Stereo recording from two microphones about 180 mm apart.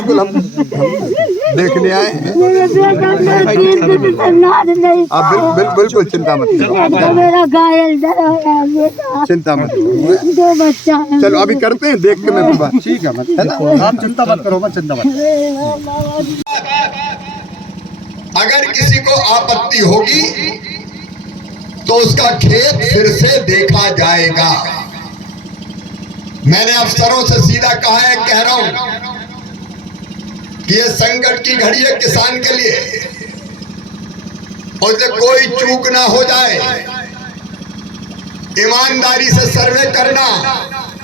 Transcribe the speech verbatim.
देखने आए हैं। आप बिल्कुल चिंता मत करो, मेरा घायल चिंता मत करो, दो बच्चा। चलो अभी करते हैं, देख के मैं बात। ठीक है मत है ना, आप चिंता मत करो, मत चिंता मत। अगर किसी को आपत्ति होगी तो उसका खेत फिर से देखा जाएगा। मैंने अफसरों से सीधा कहा है, कह रहा हूं कि ये संकट की घड़ी है किसान के लिए, और से कोई चूक ना हो जाए, ईमानदारी से सर्वे करना।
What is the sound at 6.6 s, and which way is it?
Speech, 50° left (ahead or behind).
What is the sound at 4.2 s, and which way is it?
Speech, 15° left (ahead or behind).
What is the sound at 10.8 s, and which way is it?
Speech, 10° left (ahead or behind).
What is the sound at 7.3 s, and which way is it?
Speech, 10° left (ahead or behind).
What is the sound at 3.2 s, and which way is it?
Speech, 50° left (ahead or behind).